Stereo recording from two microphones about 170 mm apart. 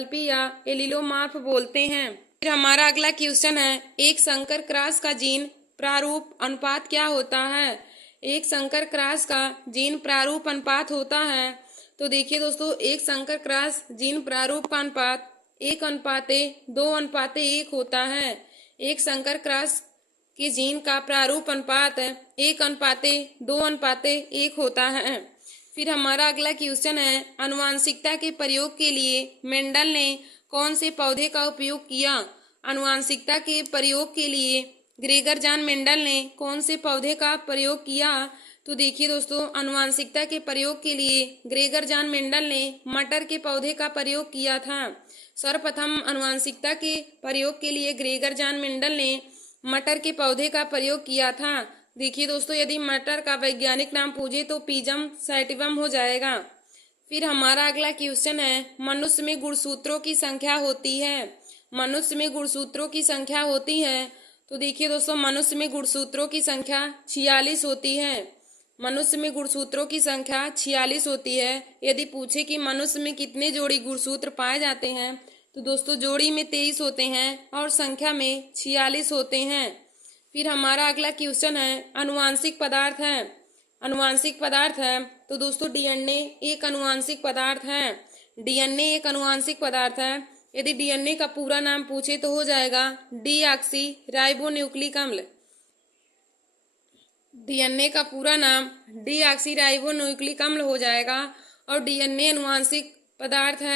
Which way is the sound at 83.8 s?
10° left (ahead or behind).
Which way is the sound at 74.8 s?
20° left (ahead or behind).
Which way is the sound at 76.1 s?
5° left (ahead or behind).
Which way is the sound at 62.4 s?
5° left (ahead or behind).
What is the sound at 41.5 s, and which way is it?
A woman's voice, 5° left (ahead or behind).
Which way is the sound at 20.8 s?
5° left (ahead or behind).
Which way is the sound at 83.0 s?
10° left (ahead or behind).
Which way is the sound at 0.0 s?
10° left (ahead or behind).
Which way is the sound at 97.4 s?
10° left (ahead or behind).